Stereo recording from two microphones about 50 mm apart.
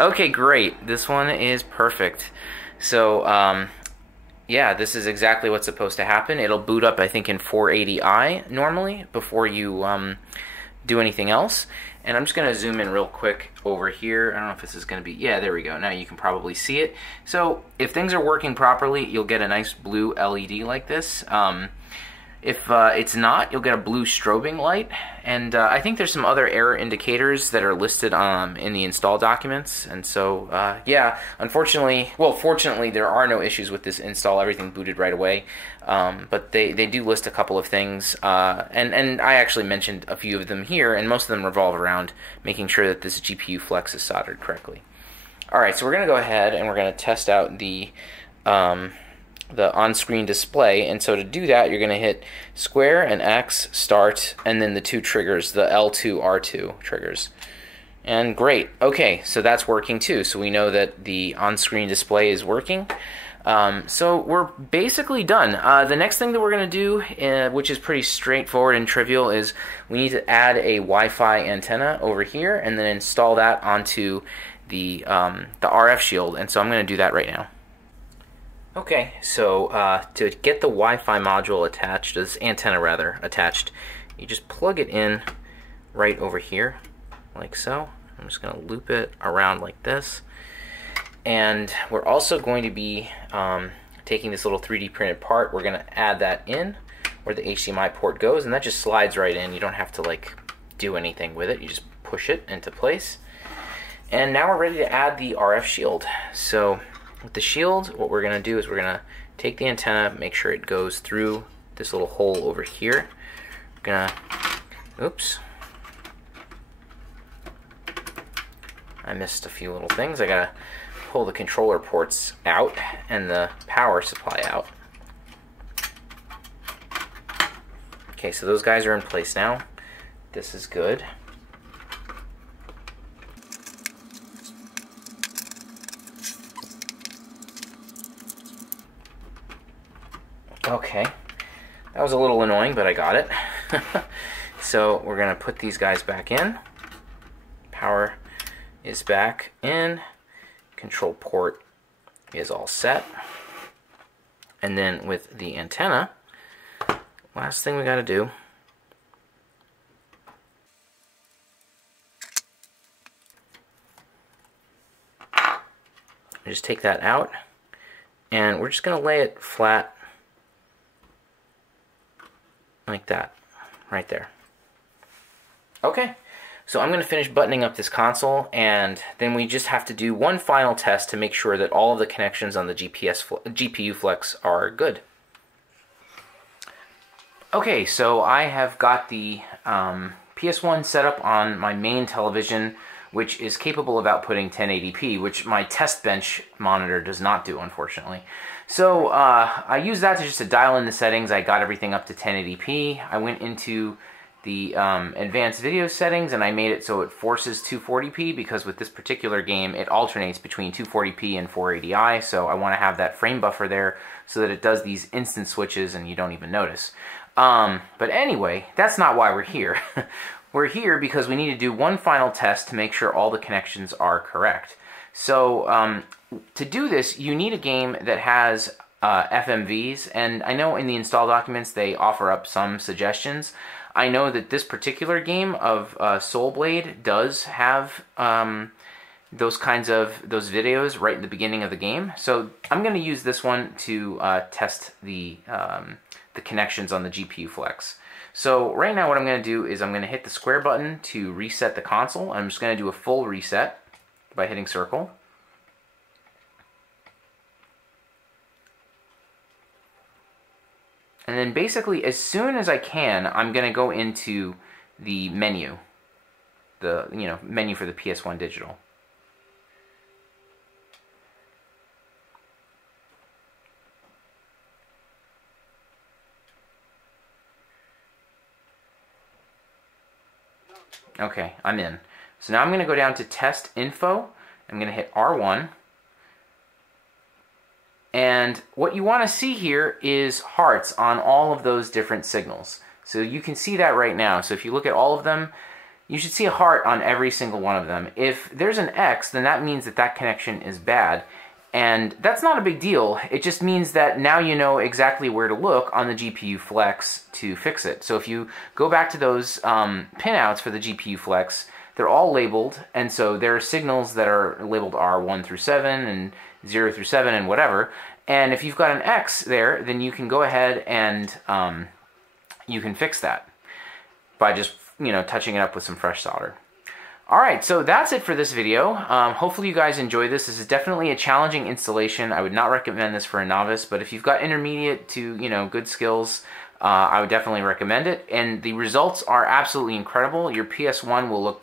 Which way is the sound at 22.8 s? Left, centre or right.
Right.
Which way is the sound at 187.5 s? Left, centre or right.
Right.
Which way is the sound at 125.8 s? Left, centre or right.
Centre.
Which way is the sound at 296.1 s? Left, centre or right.
Right.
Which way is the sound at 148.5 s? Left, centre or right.
Right.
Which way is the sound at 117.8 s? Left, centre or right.
Centre.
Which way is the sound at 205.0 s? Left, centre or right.
Right.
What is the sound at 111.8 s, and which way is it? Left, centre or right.
Speech, right.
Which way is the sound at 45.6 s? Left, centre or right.
Right.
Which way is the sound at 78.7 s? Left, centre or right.
Right.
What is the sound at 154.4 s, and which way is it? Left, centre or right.
Speech, right.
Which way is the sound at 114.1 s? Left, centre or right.
Centre.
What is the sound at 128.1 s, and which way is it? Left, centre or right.
Speech, right.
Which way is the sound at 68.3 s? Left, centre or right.
Centre.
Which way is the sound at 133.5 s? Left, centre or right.
Centre.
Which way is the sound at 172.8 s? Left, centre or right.
Right.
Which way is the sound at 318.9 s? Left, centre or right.
Right.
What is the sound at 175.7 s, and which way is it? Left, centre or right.
Speech, right.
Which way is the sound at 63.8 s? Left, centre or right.
Right.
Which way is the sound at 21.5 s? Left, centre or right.
Right.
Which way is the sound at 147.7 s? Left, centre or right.
Right.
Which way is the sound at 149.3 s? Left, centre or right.
Right.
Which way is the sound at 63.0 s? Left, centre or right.
Right.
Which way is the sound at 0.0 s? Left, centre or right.
Right.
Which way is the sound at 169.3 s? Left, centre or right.
Right.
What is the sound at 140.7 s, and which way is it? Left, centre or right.
Speech, right.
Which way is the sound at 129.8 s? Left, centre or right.
Right.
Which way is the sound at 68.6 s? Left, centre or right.
Right.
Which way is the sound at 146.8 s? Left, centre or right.
Centre.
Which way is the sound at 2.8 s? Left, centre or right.
Centre.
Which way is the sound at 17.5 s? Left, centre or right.
Right.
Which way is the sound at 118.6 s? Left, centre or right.
Right.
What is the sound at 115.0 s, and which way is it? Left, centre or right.
Speech, right.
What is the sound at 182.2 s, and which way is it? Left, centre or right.
Speech, right.